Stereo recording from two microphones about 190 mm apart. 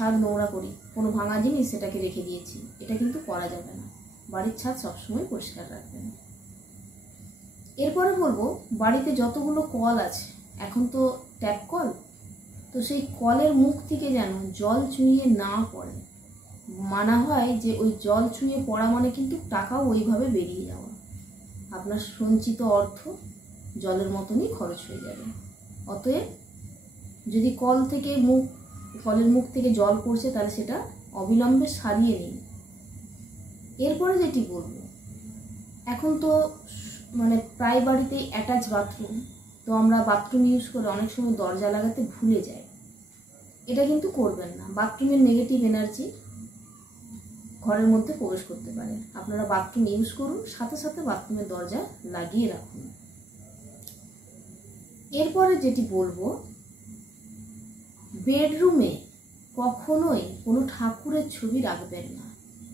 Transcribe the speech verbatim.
ছাদ নোংরা করি, কোনো ভাঙা জিনিস সেটাকে রেখে দিয়েছি, এটা কিন্তু করা যাবে না। বাড়ির ছাদ সবসময় পরিষ্কার রাখবেন। এরপরে বলবো, বাড়িতে যতগুলো কল আছে, এখন তো ট্যাপ কল, তো সেই কলের মুখ থেকে যেন জল চুইয়ে না পড়ে। মানা হয় যে ওই জল চুইয়ে পড়া মানে কিন্তু টাকাও ওইভাবে বেরিয়ে যাওয়া, আপনার সঞ্চিত অর্থ জলের মতনই খরচ হয়ে যাবে। অতএব যদি কল থেকে মুখ কলের মুখ থেকে জল পড়ছে তাহলে সেটা অবিলম্বে সারিয়ে নিন। এরপরে যেটি বলবো, এখন তো মানে প্রায় বাড়িতেই অ্যাটাচ বাথরুম, তো আমরা বাথরুম ইউজ করে অনেক সময় দরজা লাগাতে ভুলে যাই। এটা কিন্তু করবেন না। বাথরুমের নেগেটিভ এনার্জি ঘরের মধ্যে প্রবেশ করতে পারে। আপনারা বাথরুম ইউজ করুন, সাথে সাথে বাথরুমের দরজা লাগিয়ে রাখুন। এরপরে যেটি বলবো, বেডরুমে কখনোই কোনো ঠাকুরের ছবি রাখবেন না।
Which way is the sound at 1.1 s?
15° left (ahead or behind).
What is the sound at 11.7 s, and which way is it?
A woman's voice, 15° left (ahead or behind).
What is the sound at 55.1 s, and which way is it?
Speech, 15° left (ahead or behind).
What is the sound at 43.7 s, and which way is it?
Speech, 15° left (ahead or behind).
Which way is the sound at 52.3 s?
15° left (ahead or behind).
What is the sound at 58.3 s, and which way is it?
Speech, 15° left (ahead or behind).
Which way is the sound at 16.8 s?
20° left (ahead or behind).